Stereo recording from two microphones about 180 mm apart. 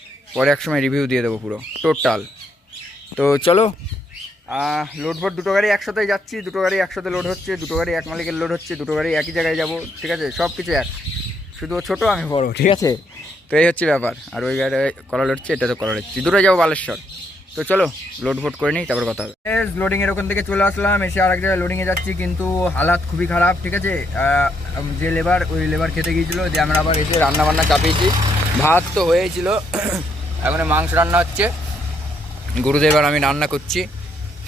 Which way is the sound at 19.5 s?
10° left (ahead or behind).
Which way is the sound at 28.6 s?
10° left (ahead or behind).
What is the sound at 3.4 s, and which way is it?
Speech, 35° left (ahead or behind).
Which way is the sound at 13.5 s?
5° left (ahead or behind).